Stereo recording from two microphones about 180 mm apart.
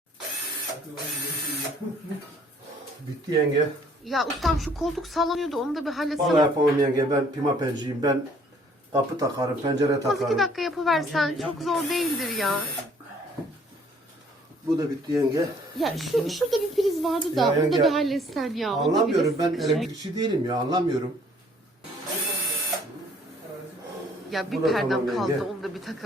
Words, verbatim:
Bitti yenge. Ya ustam şu koltuk sallanıyordu, onu da bir halletsene. Vallahi yapamam yenge, ben pimapenciyim, ben kapı takarım, pencere takarım. Az iki dakika yapıversen, çok zor değildir ya. Bu da bitti yenge. Ya şu, şurada bir priz vardı da, ya onu da bir halletsen ya. Anlamıyorum, ben elektrikçi değilim ya, anlamıyorum. Ya bir perdem tamam kaldı, yenge. Onu da bir takalım.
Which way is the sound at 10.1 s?
Centre (ahead or behind).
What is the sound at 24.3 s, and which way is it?
Speech, centre (ahead or behind).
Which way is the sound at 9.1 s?
20° right (ahead or behind).